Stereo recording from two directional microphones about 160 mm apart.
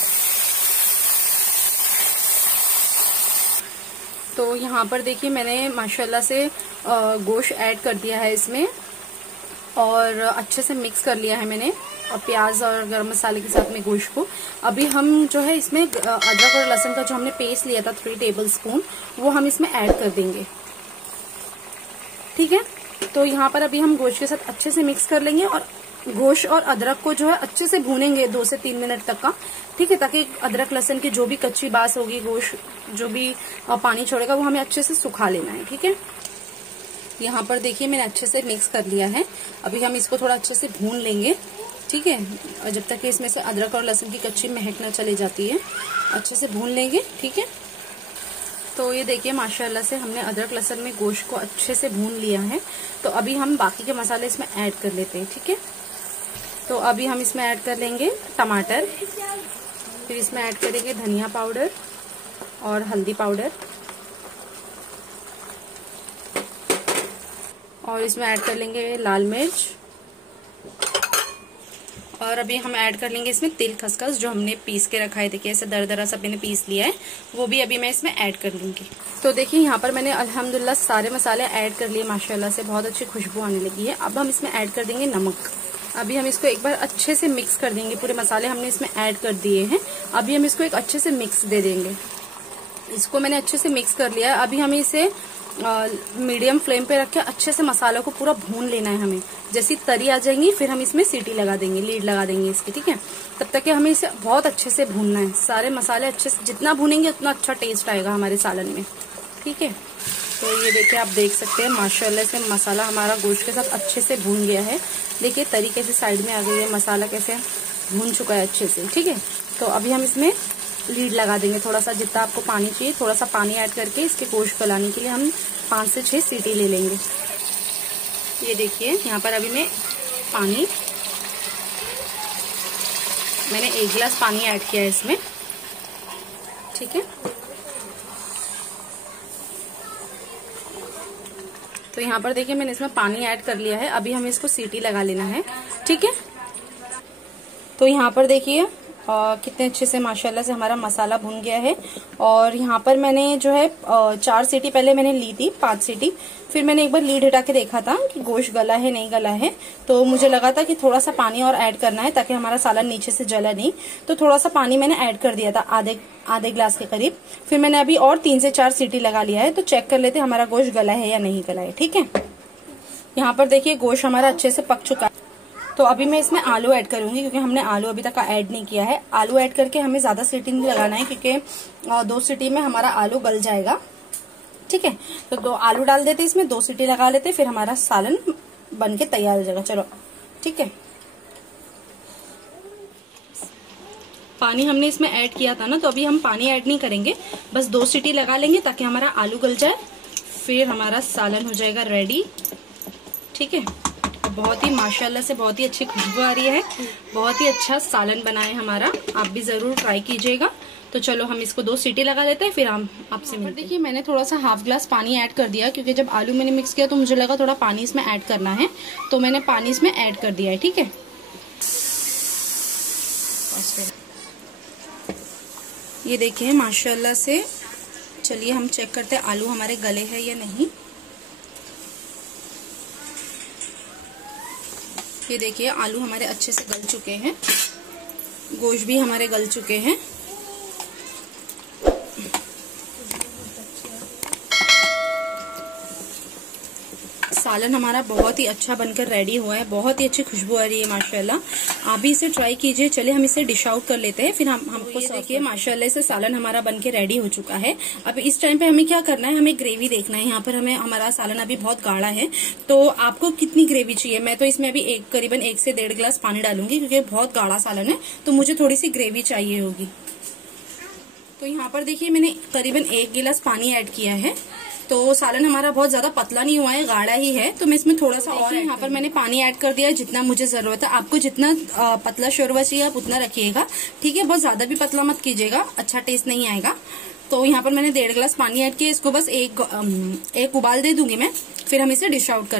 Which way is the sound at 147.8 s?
5° right (ahead or behind).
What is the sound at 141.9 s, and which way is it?
Speech, 5° right (ahead or behind).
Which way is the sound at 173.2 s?
10° right (ahead or behind).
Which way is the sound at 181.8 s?
25° right (ahead or behind).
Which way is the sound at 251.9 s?
40° right (ahead or behind).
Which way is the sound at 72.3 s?
Centre (ahead or behind).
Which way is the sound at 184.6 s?
15° right (ahead or behind).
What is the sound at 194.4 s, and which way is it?
A woman's voice, 30° right (ahead or behind).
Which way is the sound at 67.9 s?
15° right (ahead or behind).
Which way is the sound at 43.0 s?
25° right (ahead or behind).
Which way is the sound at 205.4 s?
25° right (ahead or behind).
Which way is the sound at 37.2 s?
25° right (ahead or behind).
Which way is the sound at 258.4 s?
40° right (ahead or behind).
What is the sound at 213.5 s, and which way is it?
A woman's voice, 40° right (ahead or behind).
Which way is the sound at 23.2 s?
15° right (ahead or behind).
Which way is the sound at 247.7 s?
45° right (ahead or behind).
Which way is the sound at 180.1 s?
10° right (ahead or behind).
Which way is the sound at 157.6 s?
10° right (ahead or behind).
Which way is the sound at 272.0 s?
50° right (ahead or behind).